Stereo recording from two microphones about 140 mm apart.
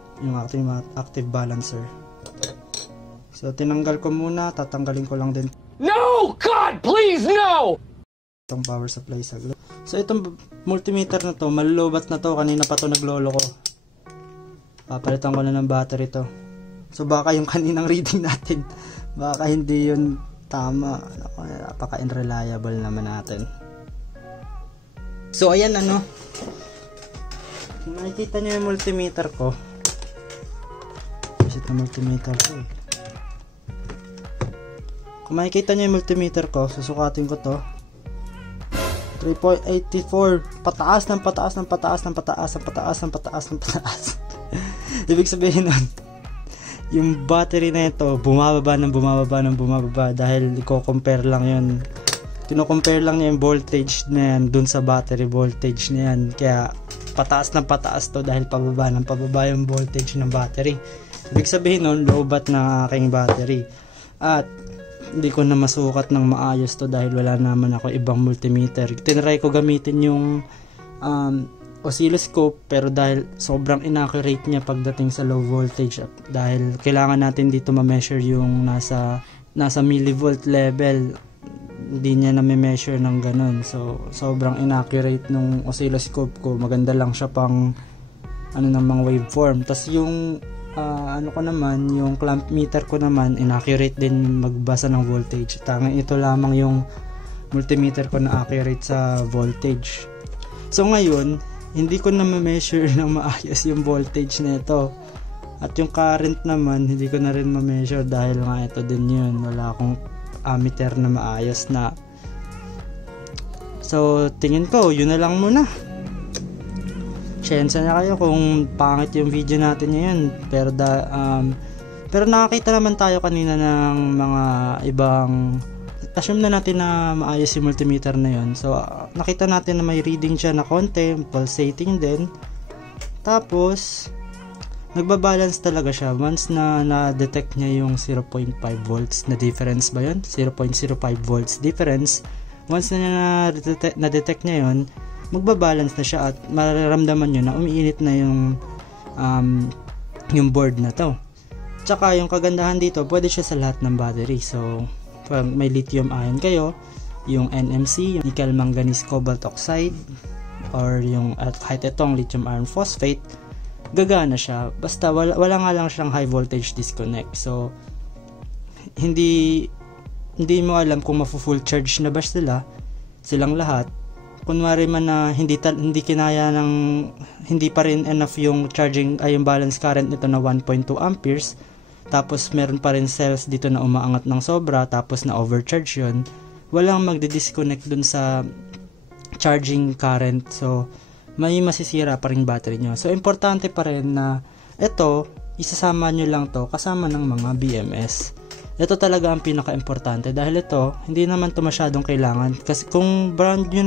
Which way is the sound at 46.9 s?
55° left (ahead or behind).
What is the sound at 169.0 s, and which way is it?
A man's voice, 55° left (ahead or behind).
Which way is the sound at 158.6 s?
45° left (ahead or behind).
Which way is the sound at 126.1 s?
45° left (ahead or behind).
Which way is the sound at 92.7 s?
60° left (ahead or behind).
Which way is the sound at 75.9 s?
55° left (ahead or behind).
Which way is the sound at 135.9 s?
50° left (ahead or behind).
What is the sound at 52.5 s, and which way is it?
Speech, 30° left (ahead or behind).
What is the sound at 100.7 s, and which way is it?
Speech, 55° left (ahead or behind).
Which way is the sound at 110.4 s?
55° left (ahead or behind).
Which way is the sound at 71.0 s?
25° left (ahead or behind).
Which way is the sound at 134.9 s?
55° left (ahead or behind).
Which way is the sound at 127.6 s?
75° left (ahead or behind).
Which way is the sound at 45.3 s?
40° left (ahead or behind).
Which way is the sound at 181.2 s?
45° left (ahead or behind).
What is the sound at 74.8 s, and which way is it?
Speech, 30° left (ahead or behind).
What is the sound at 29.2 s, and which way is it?
Speech, 35° left (ahead or behind).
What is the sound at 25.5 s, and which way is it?
Speech, 90° left.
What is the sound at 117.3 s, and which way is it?
Speech, 60° left (ahead or behind).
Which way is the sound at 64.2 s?
40° left (ahead or behind).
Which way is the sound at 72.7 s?
55° left (ahead or behind).